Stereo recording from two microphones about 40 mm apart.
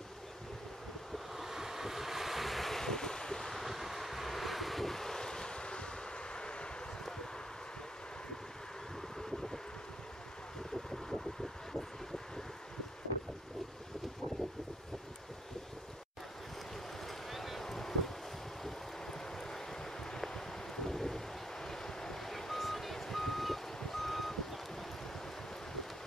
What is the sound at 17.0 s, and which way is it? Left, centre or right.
Vehicle, centre.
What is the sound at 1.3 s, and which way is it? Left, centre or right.
Waves, centre.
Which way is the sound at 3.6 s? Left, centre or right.
Centre.